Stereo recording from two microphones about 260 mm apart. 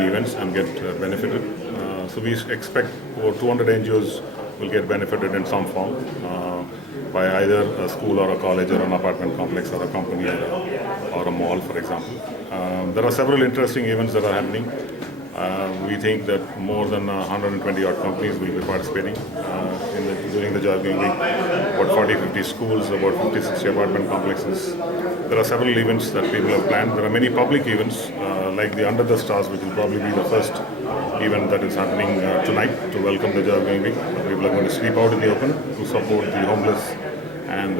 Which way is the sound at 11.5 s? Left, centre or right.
Centre.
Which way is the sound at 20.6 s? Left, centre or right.
Centre.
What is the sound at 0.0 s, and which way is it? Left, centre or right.
A man's voice, centre.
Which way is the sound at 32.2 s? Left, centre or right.
Centre.